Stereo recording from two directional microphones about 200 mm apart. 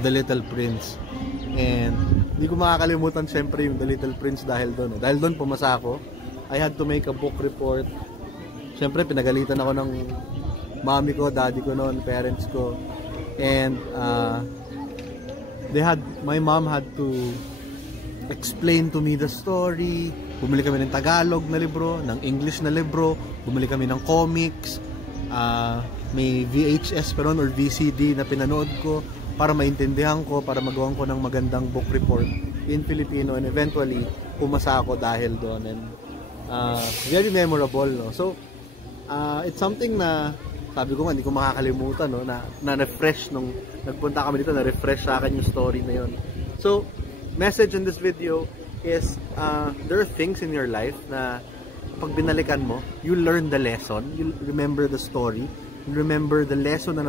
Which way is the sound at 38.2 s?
20° left (ahead or behind).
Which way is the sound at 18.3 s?
20° left (ahead or behind).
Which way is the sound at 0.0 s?
15° left (ahead or behind).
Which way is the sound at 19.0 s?
15° left (ahead or behind).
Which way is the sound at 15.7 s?
20° left (ahead or behind).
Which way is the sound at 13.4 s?
15° left (ahead or behind).